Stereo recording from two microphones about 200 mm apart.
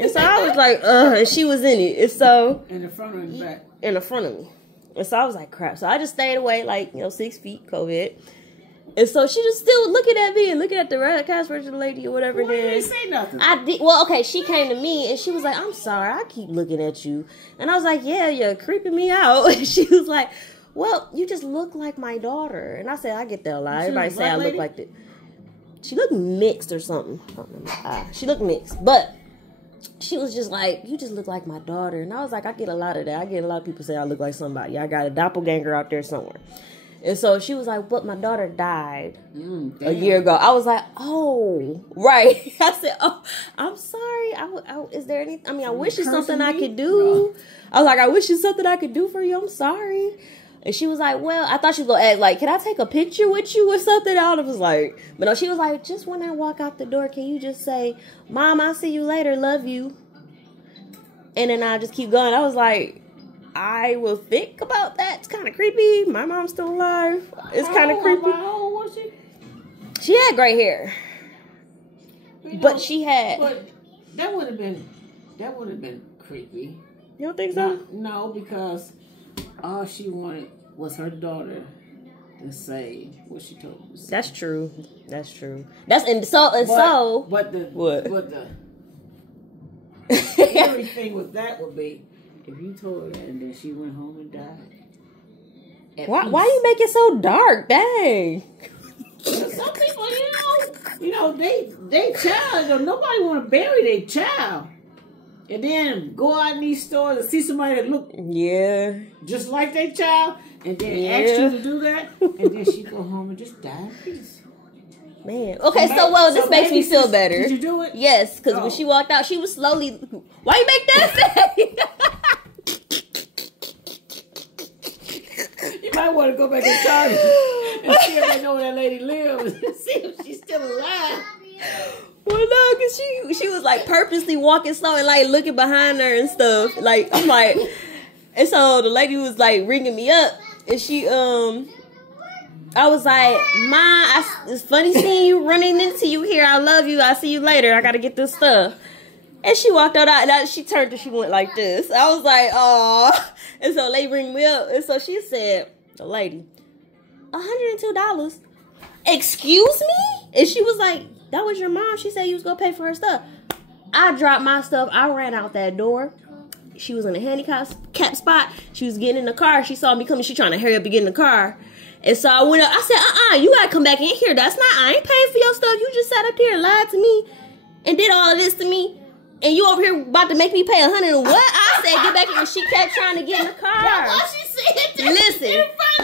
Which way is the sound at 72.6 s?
20° left (ahead or behind).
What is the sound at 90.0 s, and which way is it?
Cough, 20° left (ahead or behind).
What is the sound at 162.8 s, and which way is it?
A woman's voice, 30° left (ahead or behind).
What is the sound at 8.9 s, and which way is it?
A woman's voice, 25° left (ahead or behind).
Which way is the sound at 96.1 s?
25° left (ahead or behind).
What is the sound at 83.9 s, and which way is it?
A woman's voice, 25° left (ahead or behind).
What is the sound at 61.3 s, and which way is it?
A woman's voice, 20° left (ahead or behind).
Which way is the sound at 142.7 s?
30° left (ahead or behind).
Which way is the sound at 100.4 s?
15° left (ahead or behind).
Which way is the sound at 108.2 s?
30° left (ahead or behind).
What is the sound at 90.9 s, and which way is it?
Speech, 50° left (ahead or behind).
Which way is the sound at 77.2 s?
20° left (ahead or behind).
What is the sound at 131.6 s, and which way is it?
Speech, 45° left (ahead or behind).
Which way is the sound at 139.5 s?
30° left (ahead or behind).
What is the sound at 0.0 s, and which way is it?
A woman's voice, 20° left (ahead or behind).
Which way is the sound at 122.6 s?
20° left (ahead or behind).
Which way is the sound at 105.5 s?
50° left (ahead or behind).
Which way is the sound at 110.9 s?
25° left (ahead or behind).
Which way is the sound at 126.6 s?
25° left (ahead or behind).